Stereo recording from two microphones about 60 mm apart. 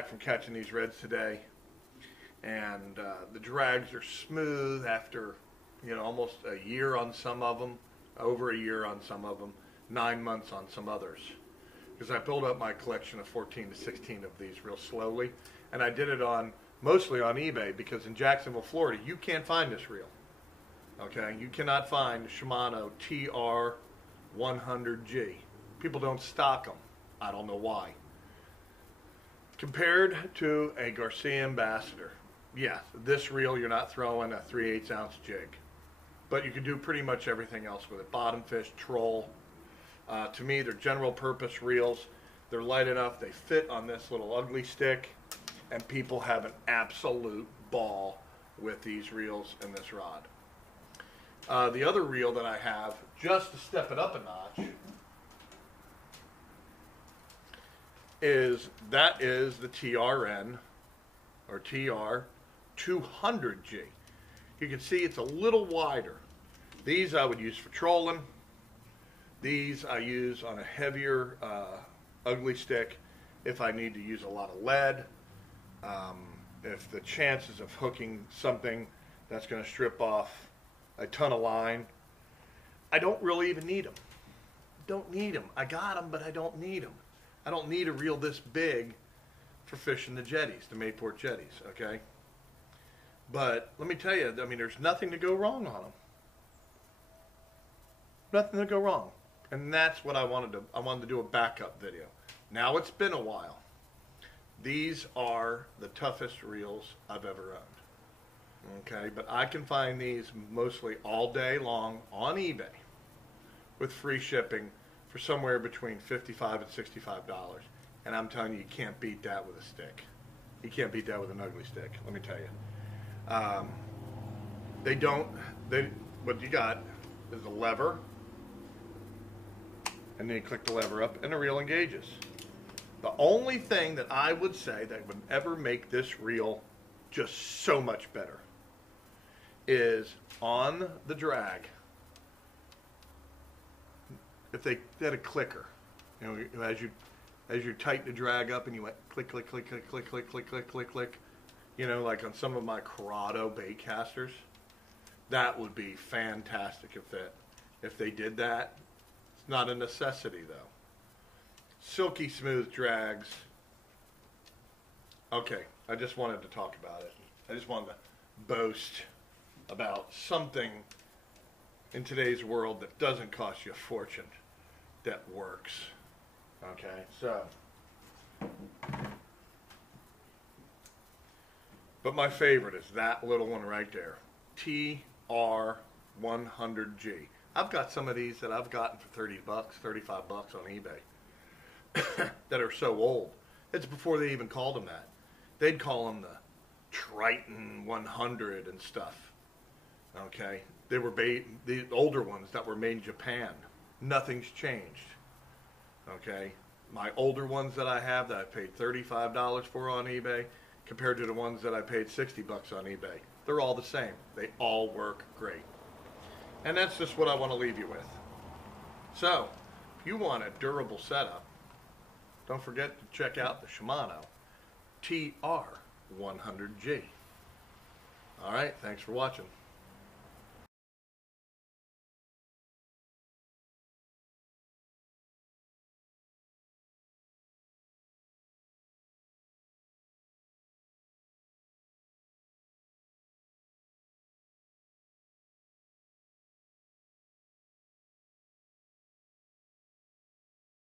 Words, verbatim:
from catching these reds today, and uh, the drags are smooth after, you know, almost a year on some of them, over a year on some of them, nine months on some others. Because I built up my collection of fourteen to sixteen of these real slowly, and I did it on mostly on eBay, because in Jacksonville, Florida, you can't find this reel. Okay, you cannot find Shimano T R one hundred G. People don't stock them. I don't know why. Compared to a Garcia Ambassador, yeah, this reel you're not throwing a three eighths ounce jig, but you can do pretty much everything else with it. Bottom fish, troll. Uh, to me, they're general purpose reels. They're light enough. They fit on this little ugly stick, and people have an absolute ball with these reels and this rod. Uh, the other reel that I have, just to step it up a notch, is that is the T R N, or T R two hundred G. You can see it's a little wider. These I would use for trolling. These I use on a heavier uh, ugly stick if I need to use a lot of lead. Um, if the chances of hooking something that's going to strip off a ton of line, I don't really even need them. Don't need them. I got them, but I don't need them. I don't need a reel this big for fishing the jetties, the Mayport jetties, okay? But let me tell you, I mean, there's nothing to go wrong on them. Nothing to go wrong. And that's what I wanted to, I wanted to do a backup video. Now it's been a while. These are the toughest reels I've ever owned. Okay, but I can find these mostly all day long on eBay with free shipping for somewhere between fifty-five and sixty-five dollars. And I'm telling you, you can't beat that with a stick. You can't beat that with an ugly stick, let me tell you. Um, they don't, they, what you got is a lever, and then you click the lever up and the reel engages. The only thing that I would say that would ever make this reel just so much better is on the drag, if they had a clicker, you know, as you as you tighten the drag up and you went click, click, click, click, click, click, click, click, click, click, you know, like on some of my Corrado bait casters, that would be fantastic if that if they did that. It's not a necessity though. Silky smooth drags. Okay, I just wanted to talk about it. I just wanted to boast about something in today's world that doesn't cost you a fortune, that works. Okay, so, but my favorite is that little one right there, T R one hundred G. I've got some of these that I've gotten for thirty bucks, thirty-five bucks on eBay that are so old. It's before they even called them that. They'd call them the Triton one hundred and stuff. Okay, they were bait, the older ones that were made in Japan. Nothing's changed. Okay, my older ones that I have that I paid thirty-five dollars for on eBay compared to the ones that I paid sixty bucks on eBay, they're all the same. They all work great. And that's just what I want to leave you with. So, if you want a durable setup, don't forget to check out the Shimano T R one hundred G. All right, thanks for watching.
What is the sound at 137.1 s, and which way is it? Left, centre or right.
A man's voice, centre.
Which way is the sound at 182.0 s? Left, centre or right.
Centre.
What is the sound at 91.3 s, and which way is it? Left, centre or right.
Speech, centre.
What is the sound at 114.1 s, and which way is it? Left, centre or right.
Speech, centre.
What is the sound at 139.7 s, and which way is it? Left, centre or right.
A man's voice, centre.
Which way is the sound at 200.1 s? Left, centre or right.
Centre.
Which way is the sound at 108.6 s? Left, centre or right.
Centre.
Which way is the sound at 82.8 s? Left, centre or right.
Centre.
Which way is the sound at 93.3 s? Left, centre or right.
Centre.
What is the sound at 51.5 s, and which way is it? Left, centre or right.
A man's voice, centre.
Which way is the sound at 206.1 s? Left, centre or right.
Centre.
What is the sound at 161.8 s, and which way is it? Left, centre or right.
Speech, centre.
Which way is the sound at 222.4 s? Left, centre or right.
Centre.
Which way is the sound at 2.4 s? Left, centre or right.
Centre.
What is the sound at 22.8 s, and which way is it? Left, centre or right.
Speech, centre.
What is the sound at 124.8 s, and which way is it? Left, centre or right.
A man's voice, centre.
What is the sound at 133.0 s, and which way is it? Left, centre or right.
A man's voice, centre.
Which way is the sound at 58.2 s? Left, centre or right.
Centre.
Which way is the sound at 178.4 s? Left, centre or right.
Left.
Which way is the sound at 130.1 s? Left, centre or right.
Centre.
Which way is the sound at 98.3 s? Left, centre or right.
Centre.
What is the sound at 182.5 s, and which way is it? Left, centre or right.
Speech, centre.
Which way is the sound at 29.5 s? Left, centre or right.
Centre.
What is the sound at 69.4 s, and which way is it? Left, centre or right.
A man's voice, centre.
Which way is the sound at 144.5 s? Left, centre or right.
Centre.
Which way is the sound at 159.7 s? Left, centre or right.
Centre.